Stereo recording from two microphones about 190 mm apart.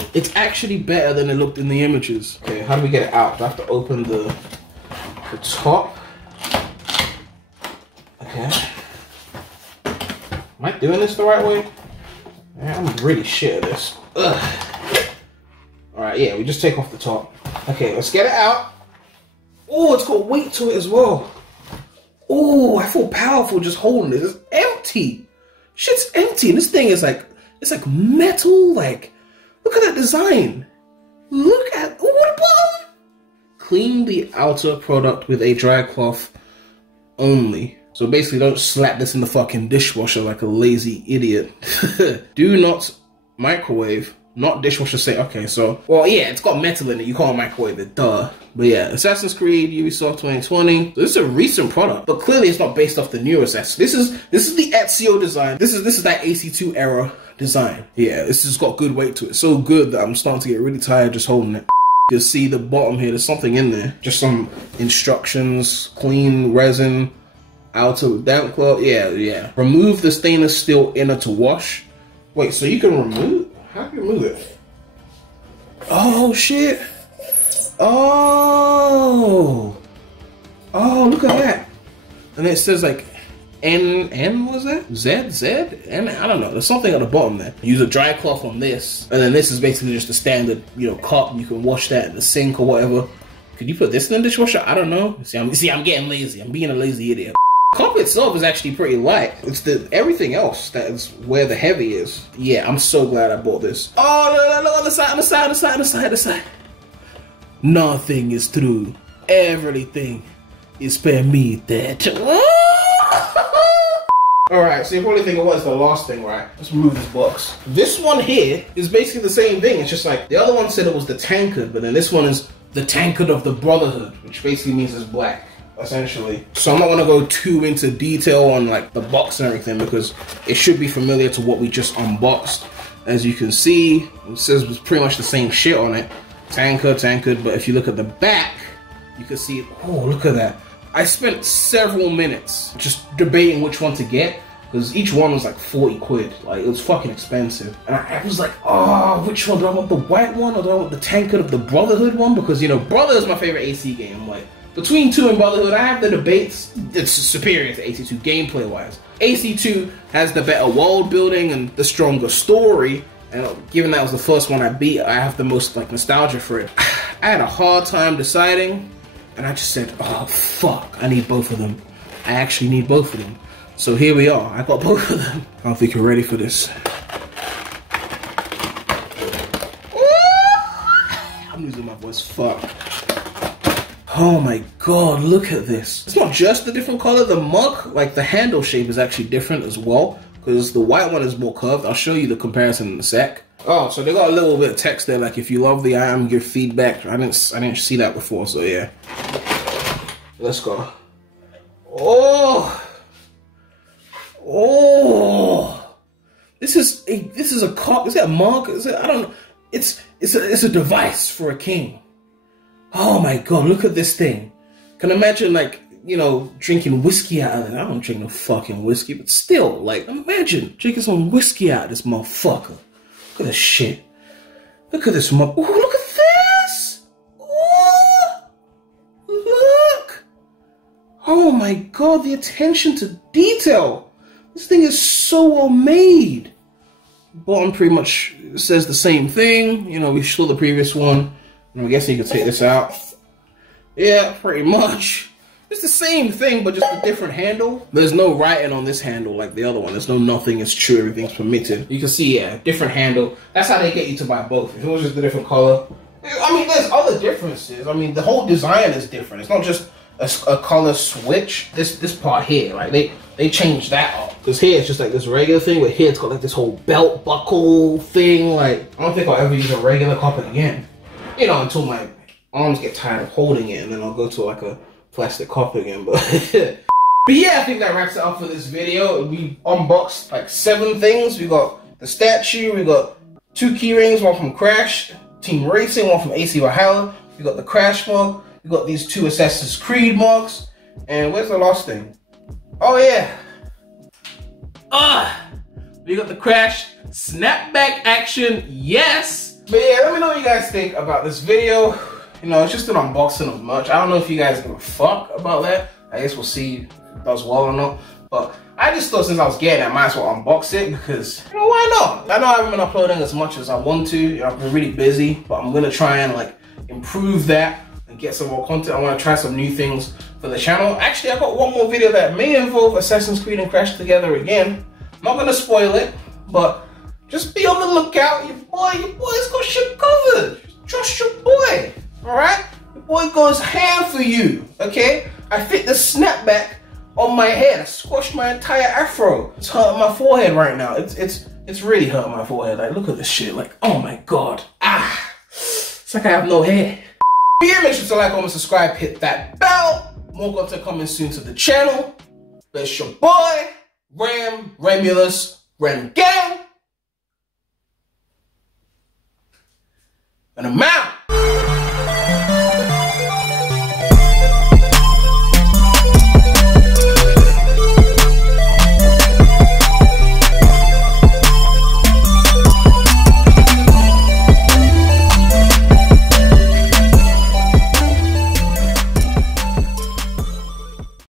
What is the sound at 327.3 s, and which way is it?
Speech, 5° right (ahead or behind).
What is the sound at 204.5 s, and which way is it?
Speech, 55° right (ahead or behind).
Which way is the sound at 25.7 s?
55° right (ahead or behind).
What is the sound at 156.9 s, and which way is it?
Speech, 60° right (ahead or behind).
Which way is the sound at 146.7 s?
55° right (ahead or behind).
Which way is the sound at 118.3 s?
45° right (ahead or behind).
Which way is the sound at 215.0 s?
55° right (ahead or behind).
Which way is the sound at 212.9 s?
50° right (ahead or behind).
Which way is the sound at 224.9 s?
55° right (ahead or behind).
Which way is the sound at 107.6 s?
45° right (ahead or behind).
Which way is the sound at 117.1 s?
10° left (ahead or behind).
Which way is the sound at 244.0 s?
50° right (ahead or behind).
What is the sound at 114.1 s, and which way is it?
Beep, centre (ahead or behind).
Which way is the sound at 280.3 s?
10° right (ahead or behind).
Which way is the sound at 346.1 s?
Centre (ahead or behind).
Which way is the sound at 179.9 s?
55° right (ahead or behind).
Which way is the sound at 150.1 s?
55° right (ahead or behind).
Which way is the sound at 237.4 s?
55° right (ahead or behind).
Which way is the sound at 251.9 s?
25° right (ahead or behind).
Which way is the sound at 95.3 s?
50° right (ahead or behind).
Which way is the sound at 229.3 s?
60° right (ahead or behind).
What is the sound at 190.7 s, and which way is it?
Speech, 60° right (ahead or behind).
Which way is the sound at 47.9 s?
60° right (ahead or behind).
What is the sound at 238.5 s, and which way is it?
A man's voice, 55° right (ahead or behind).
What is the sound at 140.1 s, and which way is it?
Speech, 55° right (ahead or behind).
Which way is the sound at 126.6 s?
55° right (ahead or behind).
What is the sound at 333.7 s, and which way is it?
A woman's voice, centre (ahead or behind).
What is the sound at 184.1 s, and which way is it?
Speech, 60° right (ahead or behind).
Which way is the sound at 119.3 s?
60° right (ahead or behind).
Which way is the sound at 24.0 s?
55° right (ahead or behind).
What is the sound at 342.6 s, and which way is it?
Speech, 5° left (ahead or behind).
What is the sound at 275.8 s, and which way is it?
Speech, 35° right (ahead or behind).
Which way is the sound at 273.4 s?
50° right (ahead or behind).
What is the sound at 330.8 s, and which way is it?
Speech, centre (ahead or behind).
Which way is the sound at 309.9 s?
5° left (ahead or behind).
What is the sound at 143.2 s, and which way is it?
Speech, 60° right (ahead or behind).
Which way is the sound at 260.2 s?
5° left (ahead or behind).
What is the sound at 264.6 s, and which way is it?
Speech, 35° right (ahead or behind).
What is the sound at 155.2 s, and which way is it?
Speech, 55° right (ahead or behind).